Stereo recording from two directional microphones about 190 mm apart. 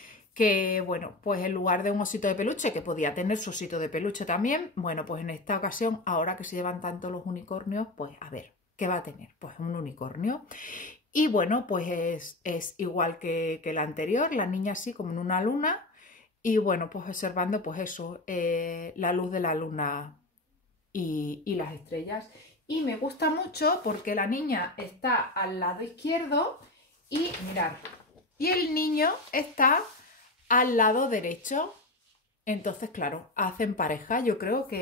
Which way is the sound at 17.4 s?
45° left (ahead or behind).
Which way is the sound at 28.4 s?
55° left (ahead or behind).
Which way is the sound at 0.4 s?
45° left (ahead or behind).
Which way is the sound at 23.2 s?
60° left (ahead or behind).